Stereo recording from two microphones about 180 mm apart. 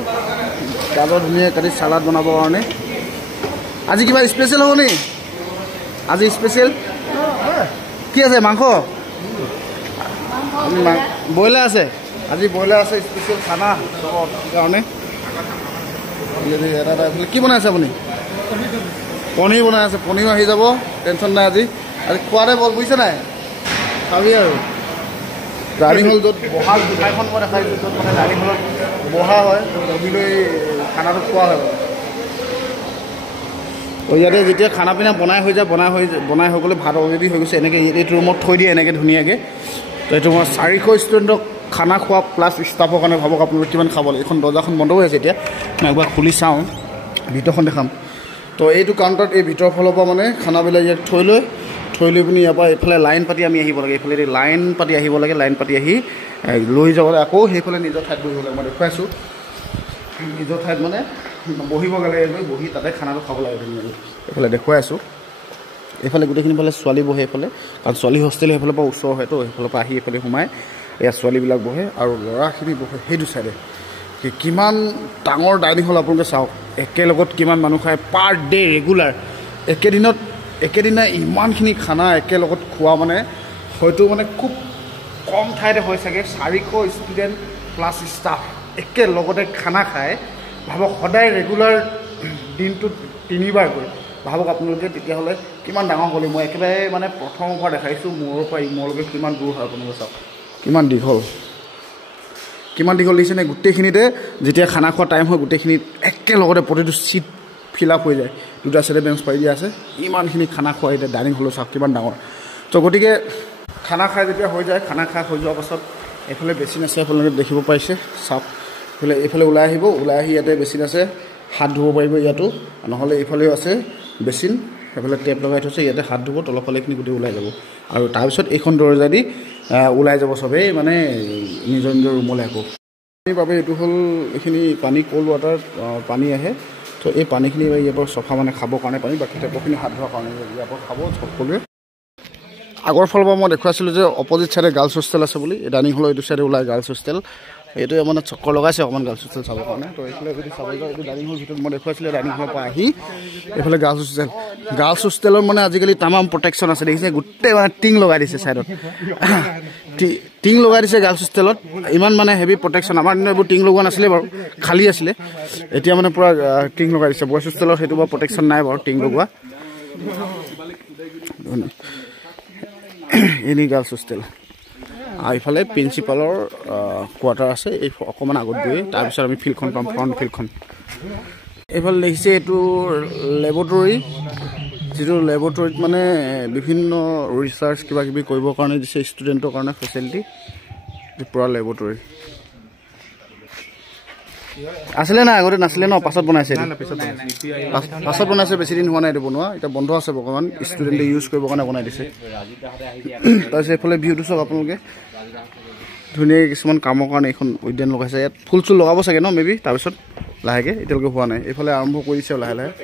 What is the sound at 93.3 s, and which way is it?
A man's voice, 10° left (ahead or behind).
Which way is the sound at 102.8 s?
20° left (ahead or behind).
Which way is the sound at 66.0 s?
25° left (ahead or behind).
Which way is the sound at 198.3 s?
5° left (ahead or behind).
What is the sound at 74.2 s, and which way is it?
A man's voice, 25° left (ahead or behind).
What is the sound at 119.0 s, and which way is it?
A man's voice, 30° left (ahead or behind).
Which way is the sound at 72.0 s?
20° left (ahead or behind).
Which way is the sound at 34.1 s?
40° left (ahead or behind).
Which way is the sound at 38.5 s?
20° left (ahead or behind).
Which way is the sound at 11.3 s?
35° left (ahead or behind).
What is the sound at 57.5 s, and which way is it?
A man's voice, 15° left (ahead or behind).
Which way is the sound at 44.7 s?
25° left (ahead or behind).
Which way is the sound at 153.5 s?
30° left (ahead or behind).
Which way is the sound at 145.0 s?
5° left (ahead or behind).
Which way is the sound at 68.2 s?
45° left (ahead or behind).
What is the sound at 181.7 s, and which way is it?
Speech, 20° left (ahead or behind).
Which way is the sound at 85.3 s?
Centre (ahead or behind).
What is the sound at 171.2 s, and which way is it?
Speech, 25° left (ahead or behind).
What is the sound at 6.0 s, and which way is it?
Speech, 20° left (ahead or behind).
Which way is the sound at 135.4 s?
15° left (ahead or behind).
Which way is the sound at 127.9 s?
30° left (ahead or behind).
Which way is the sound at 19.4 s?
35° left (ahead or behind).